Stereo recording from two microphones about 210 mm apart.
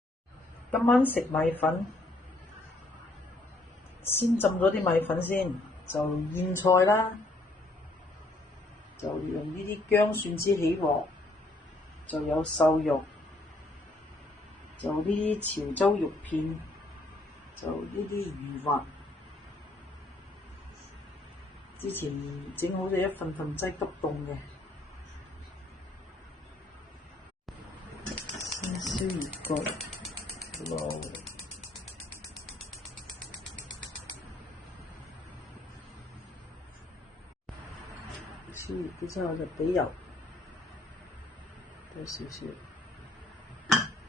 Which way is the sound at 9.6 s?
10° left (ahead or behind).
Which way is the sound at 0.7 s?
5° left (ahead or behind).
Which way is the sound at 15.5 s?
5° left (ahead or behind).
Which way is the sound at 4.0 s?
10° left (ahead or behind).